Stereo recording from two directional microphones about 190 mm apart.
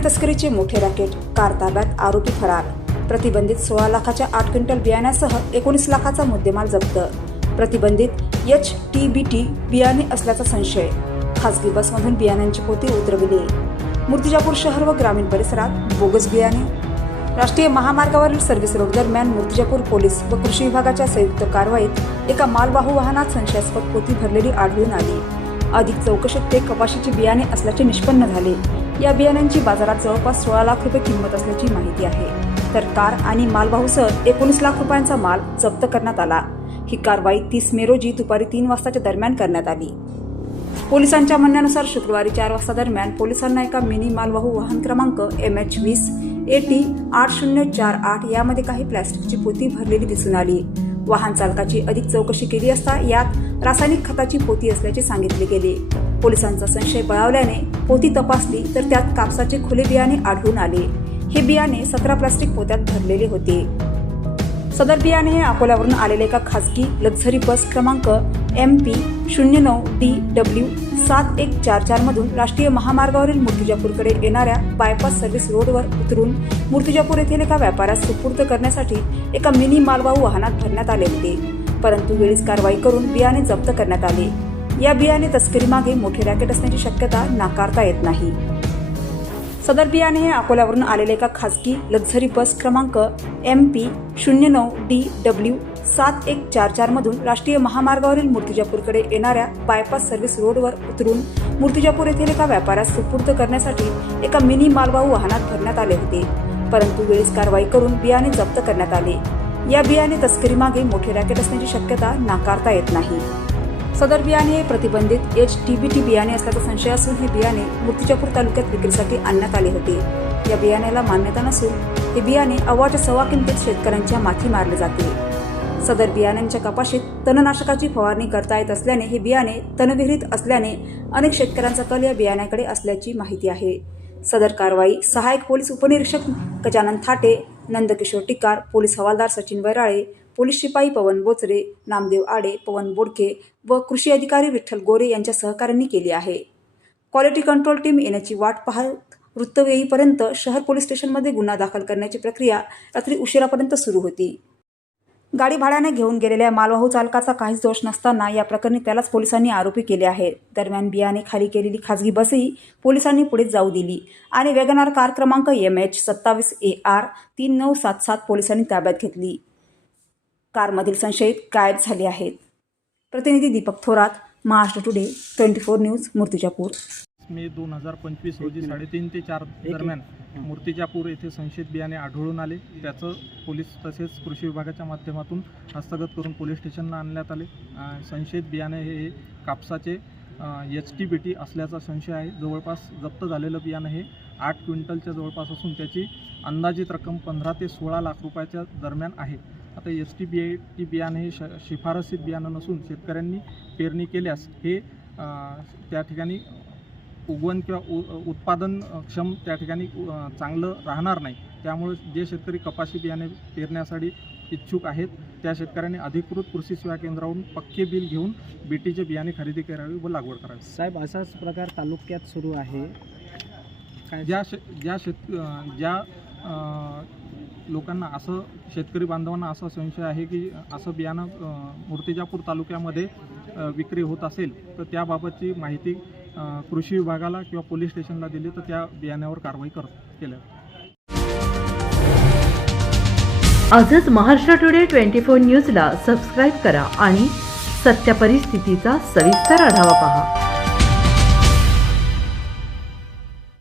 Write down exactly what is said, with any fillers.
तस्करीचे मोठे racket, car ताब्यात, आरोपी फरार. प्रतिबंधित सोळा लाखाच्या आठ क्विंटल बियाण्यासह एकोणीस लाखाचा मुद्देमाल जप्त. प्रतिबंधित एच टी बी टी बियाणे असल्याचा संशय. खासगी बसमधून बियाण्यांची पोती उतरविली. मूर्तिजापूर शहर व ग्रामीण परिसरात बोगस बियाणे. राष्ट्रीय महामार्गावरील सर्व्हिस रोड दरम्यान मूर्तिजापूर पोलीस व कृषी विभागाच्या संयुक्त कारवाईत एका मालवाहू वाहनात संशयास्पद पोती भरलेली आढळून आली. अधिक चौकशीत ते कपाशीची बियाणे असल्याचे निष्पन्न झाले. या बियाण्यांची बाजारात जवळपास सोळा लाख रुपये किंमत असल्याची माहिती आहे. तर कार आणि मालवाहूसह एकोणीस लाख रुपयांचा माल जप्त करण्यात आला. ही कारवाई तीस मे रोजी दुपारी तीन वाजताच्या दरम्यान करण्यात आली. पोलिसांच्या म्हणण्यानुसार शुक्रवारी चार वाजता दरम्यान पोलिसांना एका मिनी मालवाहू वाहन क्रमांक एम एच वीस ए टी आठ शून्य चार आठ यामध्ये काही प्लॅस्टिकची पोती भरलेली दिसून आली. वाहन चालकाची अधिक चौकशी केली असता यात रासायनिक खताची पोती असल्याचे सांगितले गेले. पोलिसांचा संशय बळावल्याने पोती तपासली तर त्यात कापसाचे खुले बियाणे आढळून आले. हे बियाणे सतरा प्लास्टिक पोत्यात भरलेले होते. सदर बियाणे हे अकोल्यावरून आलेले एका खासगी लक्झरी बस क्रमांक एम पी शून्य नऊ डी डब्ल्यू सात एक चार चार मधून राष्ट्रीय महामार्गावरील मूर्तिजापूरकडे येणाऱ्या बायपास सर्व्हिस रोडवर उतरून मूर्तिजापूर येथील एका व्यापाऱ्यास सुपूर्द करण्यासाठी एका मिनी मालवाहू वाहनात भरण्यात आले होते. परंतु वेळीच कारवाई करून बियाणे जप्त करण्यात आले. या बियाणे तस्करीमागे मोठे रॅकेट असण्याची शक्यता नाकारता येत नाही. सदर बियाणे हे अकोल्यावरून आलेले एका खासगी लक्झरी बस क्रमांक एम पी शून्य नऊ डी डब्ल्यू सात एक चार चार मधून राष्ट्रीय महामार्गावरील मूर्तिजापूरकडे येणाऱ्या बायपास सर्व्हिस रोडवर उतरून मूर्तिजापूर येथील एका व्यापाऱ्यास सुपूर्द करण्यासाठी एका मिनी मालवाहू वाहनात भरण्यात आले होते. परंतु वेळीच कारवाई करून बियाणे जप्त करण्यात आले. या बियाणे तस्करीमागे मोठे रॅकेट असण्याची शक्यता नाकारता येत नाही. सदर बियाणे हे प्रतिबंधित एच टी बी टी बियाणे असल्याचा संशय असून हे बियाणे मूर्तिजापूर तालुक्यात विक्रीसाठी आणण्यात आले होते. या बियाण्याला मान्यता नसून हे बियाणे अव्वाच्या सव्वा किमतीत शेतकऱ्यांच्या माथी मारले जाते. सदर बियाण्यांच्या कपाशीत तणनाशकाची फवारणी करता येत असल्याने हे बियाणे तणविरहित असल्याने अनेक शेतकऱ्यांचा कल या बियाण्याकडे असल्याची माहिती आहे. सदर कारवाई सहाय्यक पोलीस उपनिरीक्षक गजानन थाटे, नंदकिशोर टिकार, पोलीस हवालदार सचिन वैराळे, पोलीस शिपाई पवन बोचरे, नामदेव आडे, पवन बोडके व कृषी अधिकारी विठ्ठल गोरे यांच्या सहकार्याने केली आहे. क्वालिटी कंट्रोल टीम येण्याची वाट पाहत वृत्त येईपर्यंत शहर पोलीस स्टेशनमध्ये गुन्हा दाखल करण्याची प्रक्रिया रात्री उशिरापर्यंत सुरू होती. गाडी भाड्याने घेऊन गेलेल्या मालवाहू चालकाचा काहीच दोष नसताना या प्रकरणी त्यालाच पोलिसांनी आरोपी केले आहे. दरम्यान बियाणे खाली केलेली खासगी बसही पोलिसांनी पुढे जाऊ दिली आणि वॅगनार कार क्रमांक एम एच सत्तावीस ए आर तीन नऊ सात सात पोलिसांनी ताब्यात घेतली. कारमधील संशयित गायब झाले आहेत. प्रतिनिधी Deepak Thorat, Maharashtra today twenty four news, Murtijapur. मे दोन हजार पंचवीस रोजी साडेतीन ते चार दरम्यान मूर्तिजापूर येथे संशयित बियाणे आढळून आले. त्याचं पोलीस तसेच कृषी विभागाच्या माध्यमातून हस्तगत करून पोलीस स्टेशनला आणण्यात आले. संशयित बियाणे हे कापसाचे एच टी बी टी असल्याचा संशय आहे. जवळपास जप्त झालेलं बियाणं हे आठ क्विंटलच्या जवळपास असून त्याची अंदाजित रक्कम पंधरा ते सोळा लाख रुपयाच्या दरम्यान आहे. आता एच टी बी टी बियाणे हे श शिफारसीत बियाणं नसून शेतकऱ्यांनी पेरणी केल्यास हे त्या ठिकाणी उगवण किंवा उत्पादन क्षम त्या ठिकाणी चांगलं राहणार नाही. त्यामुळे जे शेतकरी कपाशी बियाणे पेरण्यासाठी इच्छुक आहेत त्या शेतकऱ्यांनी अधिकृत कृषी सेवा केंद्रावरून पक्के बिल घेऊन बीटीचे बियाणे खरेदी करावी व लागवड करावी. साहेब, असाच प्रकार तालुक्यात सुरू आहे. ज्या शे ज्या शेत ज्या लोकांना असं शेतकरी बांधवांना असा संशय आहे की असं बियाणं मूर्तिजापूर तालुक्यामध्ये विक्री होत असेल तर त्याबाबतची माहिती कृषी विभागाला किंवा पोलीस स्टेशनला दिली तर त्या बियाण्यावर कारवाई कर केल्या. आजच महाराष्ट्र टुडे ट्वेंटी फोर न्यूजला सबस्क्राईब करा आणि सत्य परिस्थितीचा सविस्तर आढावा पहा.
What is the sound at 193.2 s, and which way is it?
Speech, 10° left (ahead or behind).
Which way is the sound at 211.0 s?
5° left (ahead or behind).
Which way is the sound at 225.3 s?
5° right (ahead or behind).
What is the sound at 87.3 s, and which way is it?
A woman's voice, 10° left (ahead or behind).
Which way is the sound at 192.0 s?
5° right (ahead or behind).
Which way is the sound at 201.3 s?
10° left (ahead or behind).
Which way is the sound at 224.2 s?
5° left (ahead or behind).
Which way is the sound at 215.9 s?
5° right (ahead or behind).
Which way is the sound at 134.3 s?
15° left (ahead or behind).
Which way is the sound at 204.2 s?
10° left (ahead or behind).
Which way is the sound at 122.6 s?
15° left (ahead or behind).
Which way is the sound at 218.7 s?
5° left (ahead or behind).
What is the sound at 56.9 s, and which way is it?
A woman's voice, 10° left (ahead or behind).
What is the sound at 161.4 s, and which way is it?
A woman's voice, 10° left (ahead or behind).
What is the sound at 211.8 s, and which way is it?
A man's voice, 5° right (ahead or behind).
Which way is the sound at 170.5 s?
10° left (ahead or behind).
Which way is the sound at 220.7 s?
40° right (ahead or behind).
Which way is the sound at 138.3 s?
15° left (ahead or behind).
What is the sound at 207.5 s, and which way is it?
Speech, 5° right (ahead or behind).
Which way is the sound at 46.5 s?
10° left (ahead or behind).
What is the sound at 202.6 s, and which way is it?
A man's voice, 5° right (ahead or behind).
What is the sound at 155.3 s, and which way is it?
Speech, 10° left (ahead or behind).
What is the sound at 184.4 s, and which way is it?
A man's voice, 5° right (ahead or behind).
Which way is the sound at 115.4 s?
5° left (ahead or behind).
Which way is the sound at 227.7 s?
5° right (ahead or behind).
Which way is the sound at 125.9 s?
15° left (ahead or behind).